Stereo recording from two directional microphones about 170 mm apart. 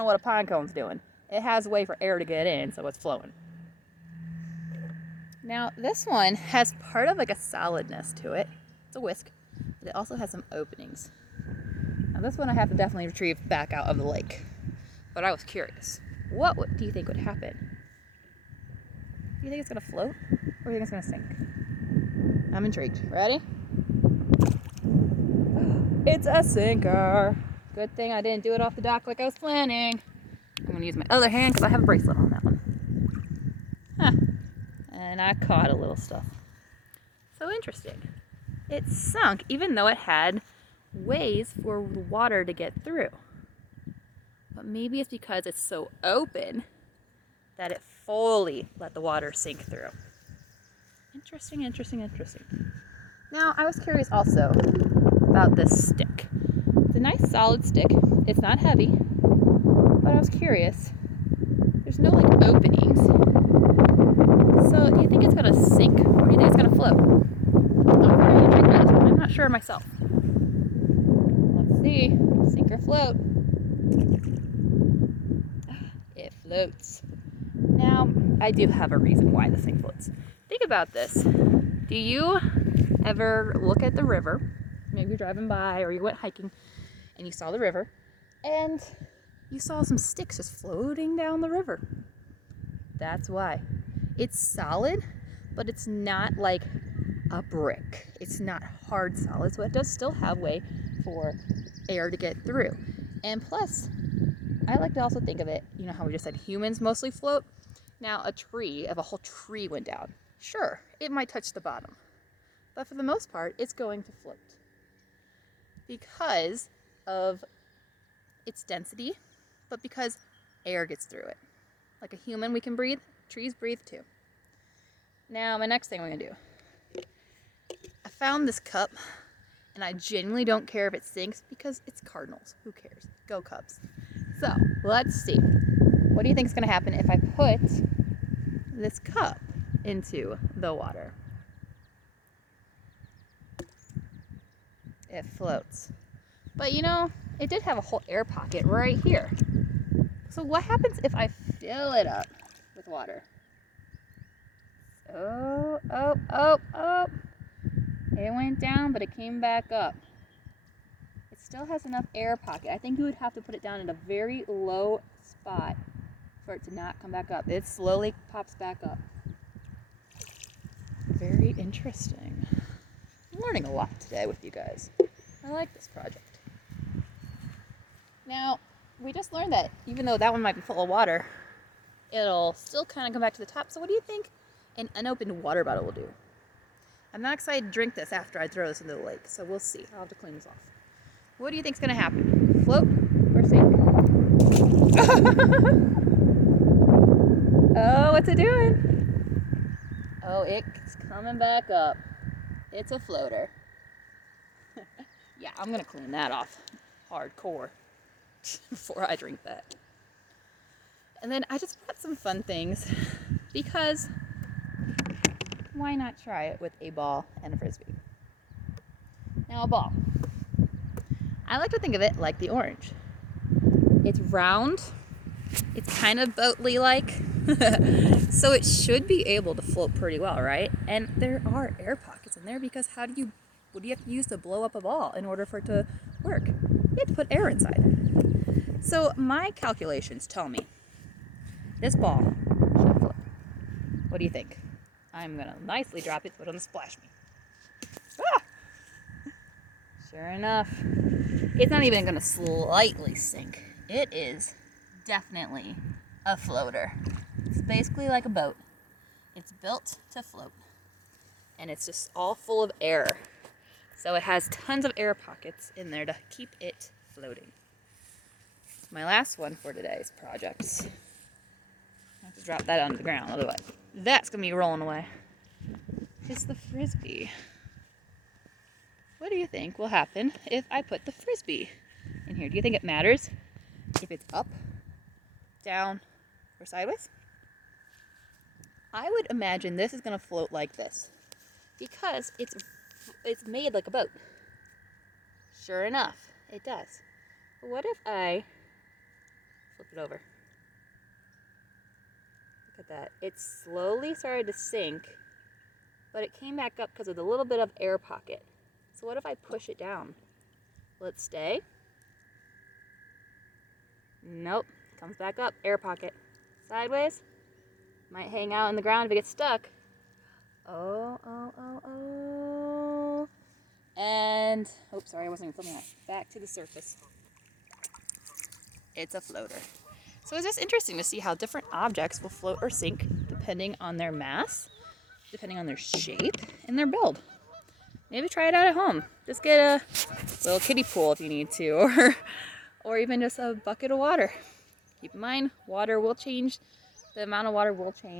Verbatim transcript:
what a pine cone's doing. It has a way for air to get in, so it's flowing. Now, this one has part of like a solidness to it. It's a whisk, but it also has some openings. Now, this one I have to definitely retrieve back out of the lake. But I was curious. What would, do you think would happen? Do you think it's going to float? Or do you think it's going to sink? I'm intrigued. Ready? It's a sinker. Good thing I didn't do it off the dock like I was planning. I'm going to use my other hand because I have a bracelet on that one. Huh. And I caught a little stuff. So interesting. It sunk even though it had ways for the water to get through. But maybe it's because it's so open that it fully let the water sink through. Interesting, interesting, interesting. Now, I was curious also about this stick. It's a nice solid stick. It's not heavy, but I was curious. There's no like openings. So do you think it's gonna sink or do you think it's gonna float? I'm very intrigued by this one. I'm not sure myself. Let's see. Sink or float? It floats. Now, I do have a reason why this thing floats. Think about this. Do you ever look at the river? Maybe you're driving by or you went hiking and you saw the river and you saw some sticks just floating down the river. That's why. It's solid, but it's not like a brick. It's not hard solid, so it does still have way for air to get through. And plus, I like to also think of it, you know how we just said humans mostly float? Now a tree, if a whole tree went down, sure, it might touch the bottom. But for the most part, it's going to float. Because of its density, but because air gets through it. Like a human, we can breathe. Trees breathe too. Now, my next thing I'm gonna do. I found this cup, and I genuinely don't care if it sinks because it's Cardinals. Who cares? Go Cubs. So, let's see. What do you think is gonna happen if I put this cup into the water? It floats. But you know, it did have a whole air pocket right here. So what happens if I fill it up with water? Oh, oh, oh, oh. It went down, but it came back up. It still has enough air pocket. I think you would have to put it down at a very low spot for it to not come back up. It slowly pops back up. Very interesting. I'm learning a lot today with you guys. I like this project. Now, we just learned that even though that one might be full of water, it'll still kind of come back to the top. So what do you think an unopened water bottle will do? I'm not excited to drink this after I throw this into the lake, so we'll see. I'll have to clean this off. What do you think's going to happen? Float or sink? Oh, what's it doing? Oh, it's coming back up. It's a floater. Yeah, I'm going to clean that off hardcore before I drink that. And then I just brought some fun things because why not try it with a ball and a Frisbee? Now a ball. I like to think of it like the orange. It's round. It's kind of boatly-like. So it should be able to float pretty well, right? And there are air pockets in there because how do you, what do you have to use to blow up a ball in order for it to work? You have to put air inside. So my calculations tell me this ball should float. What do you think? I'm going to nicely drop it, but it'll splash me. Ah! Sure enough. It's not even going to slightly sink. It is definitely a floater. It's basically like a boat. It's built to float. And it's just all full of air. So it has tons of air pockets in there to keep it floating. My last one for today's projects. I have to drop that onto the ground, otherwise that's going to be rolling away. It's the Frisbee. What do you think will happen if I put the Frisbee in here? Do you think it matters if it's up, down, or sideways? I would imagine this is going to float like this because it's it's made like a boat. Sure enough, it does. But what if I flip it over? Look at that. It slowly started to sink, but it came back up because of the little bit of air pocket. So what if I push it down? Will it stay? Nope. Comes back up. Air pocket. Sideways. Might hang out in the ground if it gets stuck. Oh, oh, oh, oh. And, oh, sorry, I wasn't even filming that. Back to the surface. It's a floater. So it's just interesting to see how different objects will float or sink depending on their mass, depending on their shape, and their build. Maybe try it out at home. Just get a little kiddie pool if you need to, or, or even just a bucket of water. Keep in mind, water will change, the amount of water will change.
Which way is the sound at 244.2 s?
15° right (ahead or behind).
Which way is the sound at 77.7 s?
20° left (ahead or behind).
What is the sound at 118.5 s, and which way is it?
Speech, 25° left (ahead or behind).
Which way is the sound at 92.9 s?
25° left (ahead or behind).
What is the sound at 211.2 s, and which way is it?
Speech, centre (ahead or behind).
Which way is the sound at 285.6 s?
15° right (ahead or behind).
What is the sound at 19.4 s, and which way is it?
Speech, 5° right (ahead or behind).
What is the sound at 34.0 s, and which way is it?
Speech, 25° left (ahead or behind).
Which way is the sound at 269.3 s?
15° left (ahead or behind).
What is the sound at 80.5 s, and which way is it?
A woman's voice, 5° left (ahead or behind).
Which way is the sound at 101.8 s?
20° left (ahead or behind).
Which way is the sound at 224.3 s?
15° left (ahead or behind).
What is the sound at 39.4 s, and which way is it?
Speech, 15° left (ahead or behind).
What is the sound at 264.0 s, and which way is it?
Speech, 10° right (ahead or behind).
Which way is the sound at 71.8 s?
30° left (ahead or behind).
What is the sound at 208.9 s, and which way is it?
Speech, 5° left (ahead or behind).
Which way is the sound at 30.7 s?
10° left (ahead or behind).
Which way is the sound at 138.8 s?
15° left (ahead or behind).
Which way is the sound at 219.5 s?
10° left (ahead or behind).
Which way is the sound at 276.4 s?
5° left (ahead or behind).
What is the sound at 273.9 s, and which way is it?
Speech, centre (ahead or behind).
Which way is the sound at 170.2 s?
45° left (ahead or behind).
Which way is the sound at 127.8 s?
20° left (ahead or behind).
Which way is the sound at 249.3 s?
20° right (ahead or behind).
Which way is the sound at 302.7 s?
15° right (ahead or behind).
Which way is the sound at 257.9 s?
20° right (ahead or behind).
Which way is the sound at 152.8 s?
20° left (ahead or behind).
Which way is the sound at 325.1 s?
25° right (ahead or behind).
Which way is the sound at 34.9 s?
35° left (ahead or behind).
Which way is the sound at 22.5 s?
20° right (ahead or behind).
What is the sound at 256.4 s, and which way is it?
Speech, 25° right (ahead or behind).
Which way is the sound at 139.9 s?
10° left (ahead or behind).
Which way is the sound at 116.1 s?
20° left (ahead or behind).